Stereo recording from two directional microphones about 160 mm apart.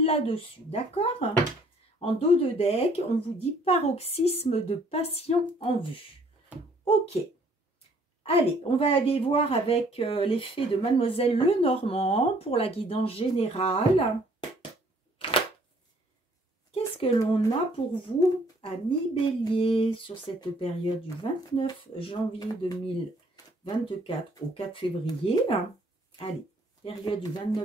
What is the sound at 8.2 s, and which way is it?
Speech, 35° left (ahead or behind).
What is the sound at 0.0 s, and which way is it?
Speech, 35° left (ahead or behind).